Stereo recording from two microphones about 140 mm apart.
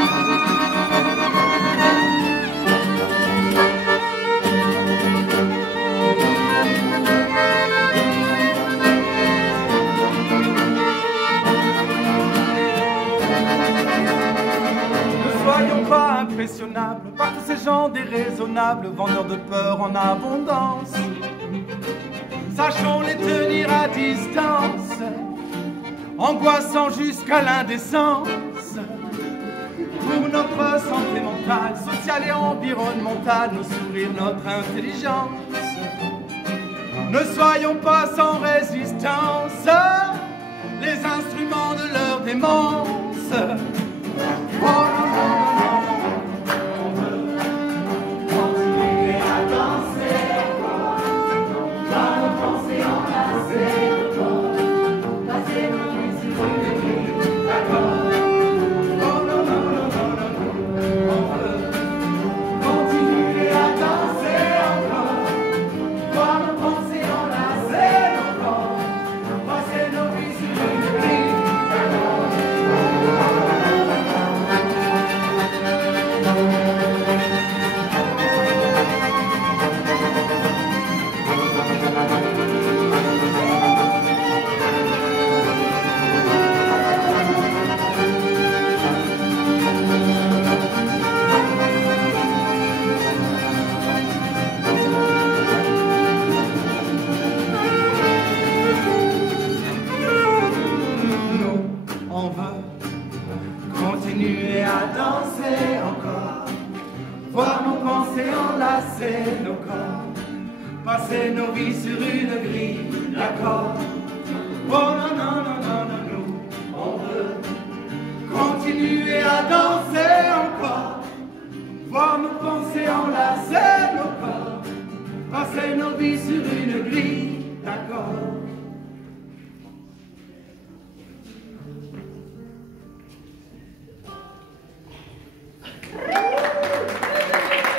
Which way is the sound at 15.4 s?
15° left (ahead or behind).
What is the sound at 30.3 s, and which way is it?
Music, centre (ahead or behind).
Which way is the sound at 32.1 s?
5° right (ahead or behind).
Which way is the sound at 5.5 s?
10° right (ahead or behind).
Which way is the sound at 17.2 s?
15° right (ahead or behind).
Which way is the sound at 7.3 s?
10° left (ahead or behind).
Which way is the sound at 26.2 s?
5° right (ahead or behind).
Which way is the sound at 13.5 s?
Centre (ahead or behind).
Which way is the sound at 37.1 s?
Centre (ahead or behind).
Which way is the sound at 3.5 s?
15° left (ahead or behind).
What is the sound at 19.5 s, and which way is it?
Music, 25° right (ahead or behind).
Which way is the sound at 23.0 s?
Centre (ahead or behind).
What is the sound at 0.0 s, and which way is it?
Music, 5° left (ahead or behind).